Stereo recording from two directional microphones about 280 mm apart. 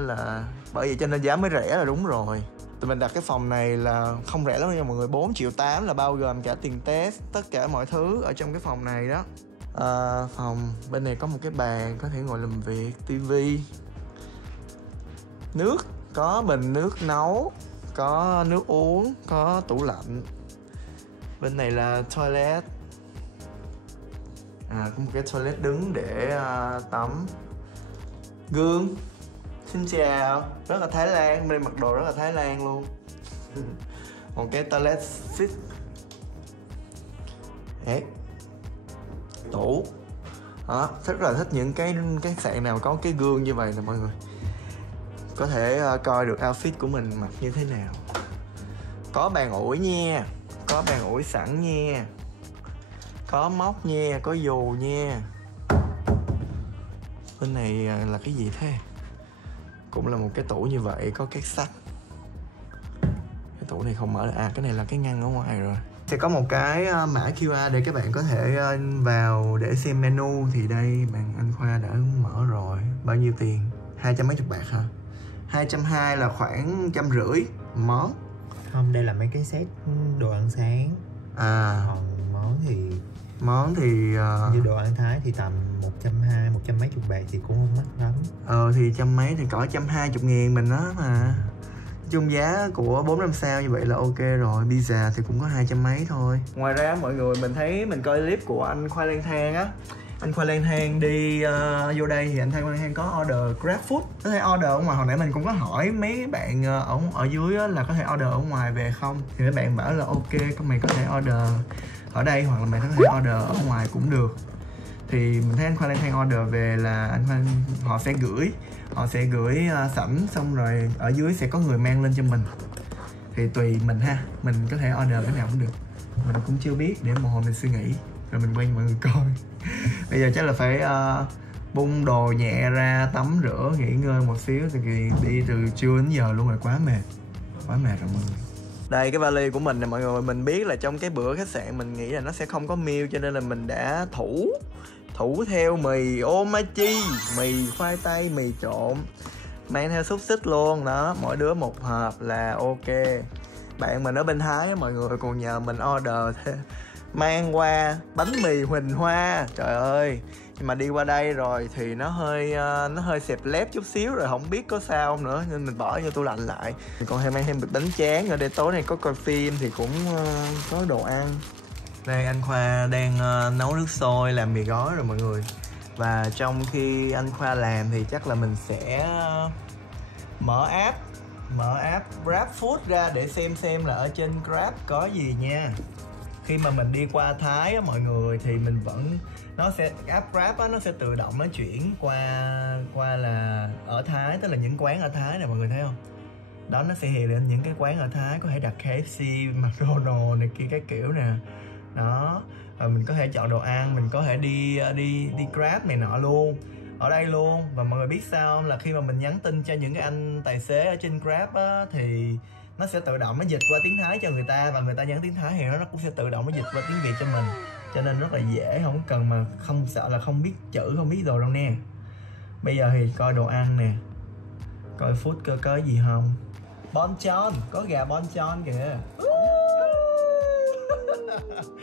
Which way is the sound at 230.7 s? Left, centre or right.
Left.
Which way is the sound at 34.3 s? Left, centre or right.
Right.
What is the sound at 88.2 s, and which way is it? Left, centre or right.
Speech, centre.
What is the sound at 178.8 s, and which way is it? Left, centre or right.
Speech, left.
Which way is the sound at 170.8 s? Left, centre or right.
Centre.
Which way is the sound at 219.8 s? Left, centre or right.
Left.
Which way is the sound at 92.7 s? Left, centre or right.
Centre.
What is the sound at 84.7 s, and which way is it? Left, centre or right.
Speech, right.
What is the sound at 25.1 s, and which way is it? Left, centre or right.
Speech, right.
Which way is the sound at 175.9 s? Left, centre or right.
Centre.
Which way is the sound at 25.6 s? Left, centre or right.
Centre.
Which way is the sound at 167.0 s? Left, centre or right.
Centre.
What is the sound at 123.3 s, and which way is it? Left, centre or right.
Speech, centre.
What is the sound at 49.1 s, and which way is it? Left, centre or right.
Speech, centre.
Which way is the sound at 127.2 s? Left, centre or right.
Centre.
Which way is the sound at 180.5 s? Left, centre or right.
Left.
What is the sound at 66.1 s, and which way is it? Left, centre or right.
Speech, centre.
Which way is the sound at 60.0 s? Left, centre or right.
Right.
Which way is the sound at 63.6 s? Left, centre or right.
Right.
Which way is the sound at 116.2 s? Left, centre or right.
Centre.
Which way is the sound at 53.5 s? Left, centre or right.
Right.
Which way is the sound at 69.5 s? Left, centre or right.
Centre.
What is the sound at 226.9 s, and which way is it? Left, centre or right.
Speech, left.